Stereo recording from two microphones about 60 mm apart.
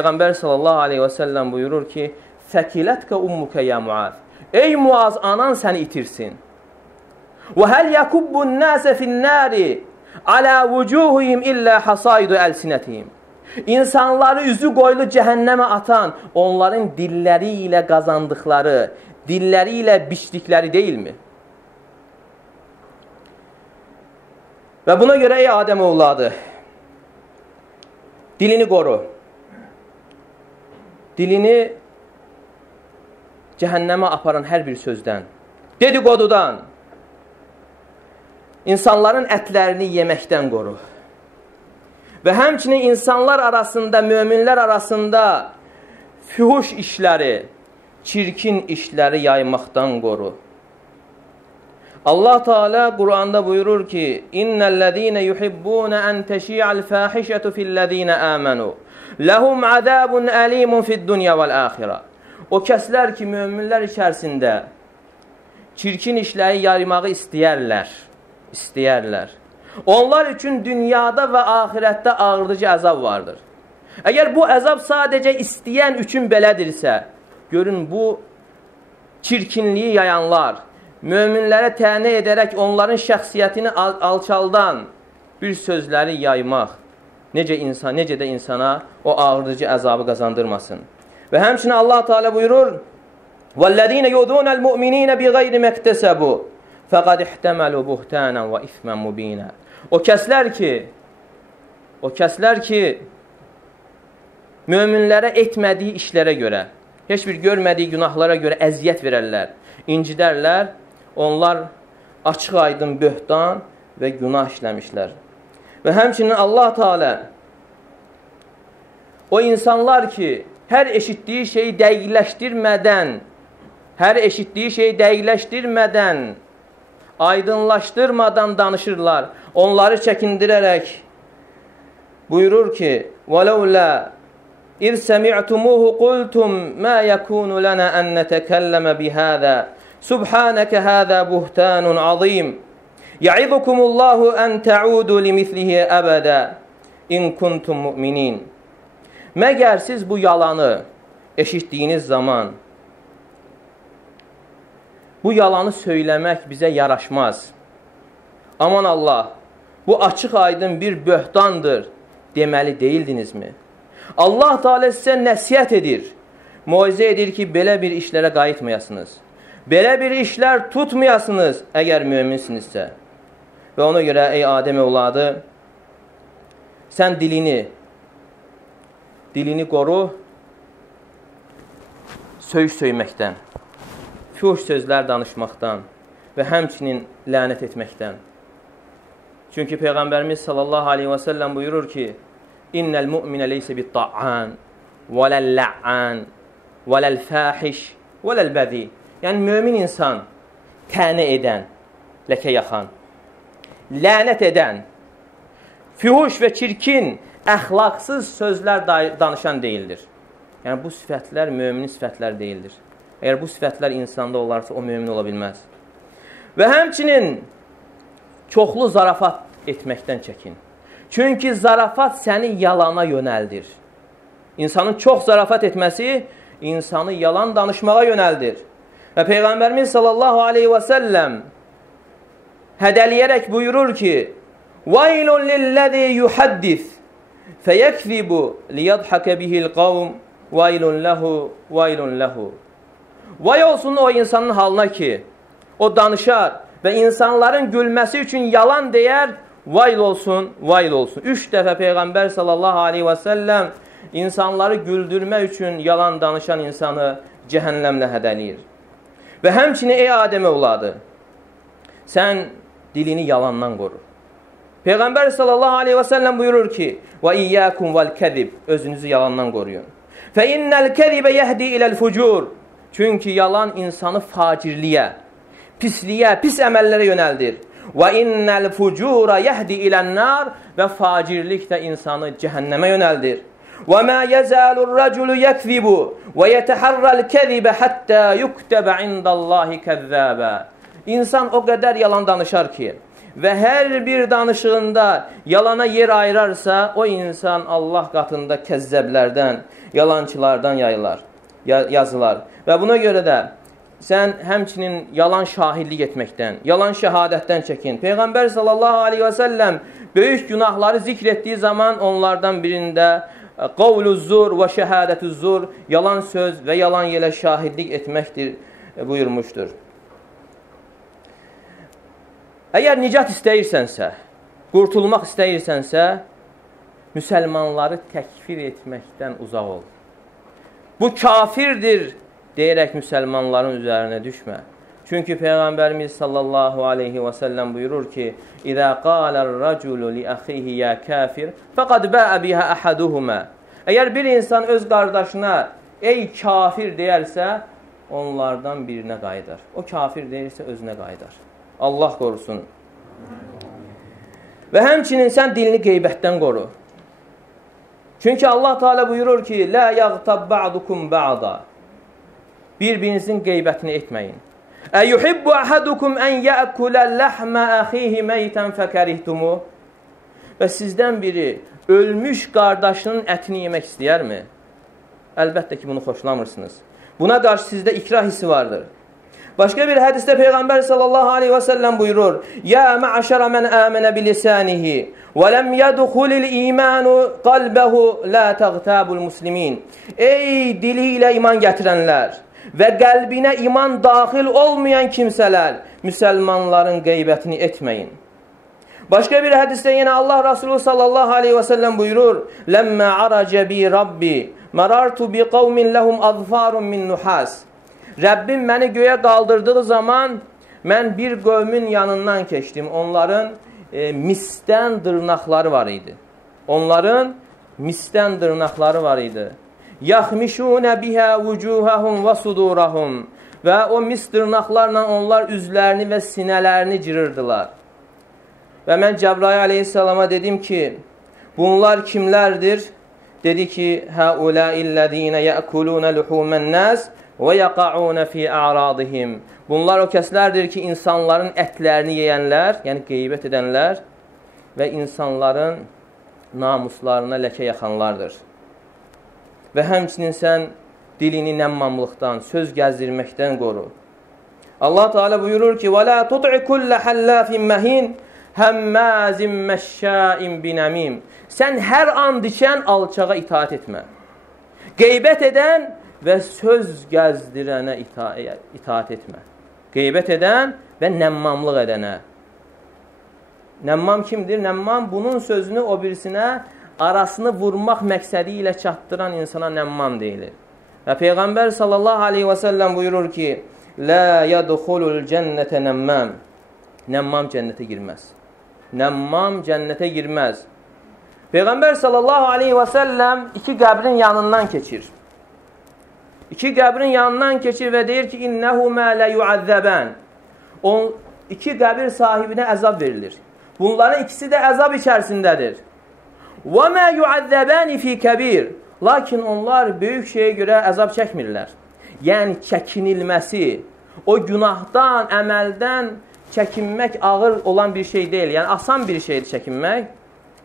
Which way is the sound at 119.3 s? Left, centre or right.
Right.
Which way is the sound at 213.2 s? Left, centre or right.
Right.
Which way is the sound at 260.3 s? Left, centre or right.
Right.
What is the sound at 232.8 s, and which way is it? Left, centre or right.
A man's voice, right.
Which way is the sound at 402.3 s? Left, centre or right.
Right.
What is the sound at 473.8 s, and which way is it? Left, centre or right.
A man's voice, right.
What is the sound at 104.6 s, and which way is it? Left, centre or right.
A man's voice, right.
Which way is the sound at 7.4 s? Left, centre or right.
Right.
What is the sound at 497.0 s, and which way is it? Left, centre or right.
Speech, right.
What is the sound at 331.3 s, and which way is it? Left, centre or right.
A man's voice, right.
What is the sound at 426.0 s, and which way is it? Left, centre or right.
Speech, right.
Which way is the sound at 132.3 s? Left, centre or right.
Right.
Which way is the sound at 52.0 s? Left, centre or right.
Right.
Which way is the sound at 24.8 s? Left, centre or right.
Right.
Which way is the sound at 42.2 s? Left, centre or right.
Right.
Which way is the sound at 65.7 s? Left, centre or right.
Right.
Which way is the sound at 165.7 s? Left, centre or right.
Right.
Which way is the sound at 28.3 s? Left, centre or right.
Right.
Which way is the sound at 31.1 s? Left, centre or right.
Right.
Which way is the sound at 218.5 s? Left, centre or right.
Right.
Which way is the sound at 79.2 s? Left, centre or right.
Right.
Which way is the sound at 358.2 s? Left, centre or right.
Right.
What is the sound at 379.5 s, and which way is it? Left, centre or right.
A man's voice, right.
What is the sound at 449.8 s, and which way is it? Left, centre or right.
A man's voice, right.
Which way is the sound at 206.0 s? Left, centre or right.
Right.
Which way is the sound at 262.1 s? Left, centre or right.
Right.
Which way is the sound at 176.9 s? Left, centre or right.
Right.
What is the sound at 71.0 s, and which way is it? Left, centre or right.
A man's voice, right.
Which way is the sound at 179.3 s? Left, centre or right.
Right.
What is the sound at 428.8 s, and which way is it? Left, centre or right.
Speech, right.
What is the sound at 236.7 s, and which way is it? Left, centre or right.
Speech, right.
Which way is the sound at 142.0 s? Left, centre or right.
Right.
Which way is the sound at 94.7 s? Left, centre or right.
Right.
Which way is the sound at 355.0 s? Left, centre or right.
Right.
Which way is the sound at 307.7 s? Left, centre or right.
Right.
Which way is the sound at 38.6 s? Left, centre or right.
Right.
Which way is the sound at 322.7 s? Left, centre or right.
Right.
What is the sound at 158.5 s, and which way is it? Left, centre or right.
A man's voice, right.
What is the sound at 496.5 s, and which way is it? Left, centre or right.
A man's voice, right.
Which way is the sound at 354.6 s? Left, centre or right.
Right.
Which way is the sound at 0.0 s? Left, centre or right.
Right.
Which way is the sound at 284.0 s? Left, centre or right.
Right.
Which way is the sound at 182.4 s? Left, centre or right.
Right.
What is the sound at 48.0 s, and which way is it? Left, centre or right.
A man's voice, right.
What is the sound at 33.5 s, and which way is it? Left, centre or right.
Speech, right.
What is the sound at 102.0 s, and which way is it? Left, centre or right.
Speech, right.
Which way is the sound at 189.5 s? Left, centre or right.
Right.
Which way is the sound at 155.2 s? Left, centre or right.
Right.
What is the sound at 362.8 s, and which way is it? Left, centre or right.
A man's voice, right.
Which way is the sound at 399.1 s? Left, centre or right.
Right.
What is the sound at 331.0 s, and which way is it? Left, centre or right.
A man's voice, right.